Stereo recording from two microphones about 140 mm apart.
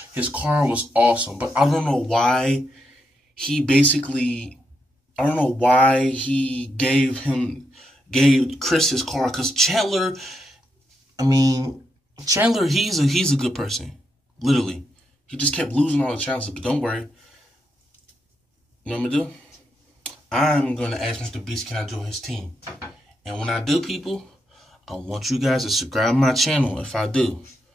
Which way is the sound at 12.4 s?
5° right (ahead or behind).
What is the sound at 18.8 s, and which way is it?
Speech, 5° left (ahead or behind).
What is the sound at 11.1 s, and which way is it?
Speech, 25° right (ahead or behind).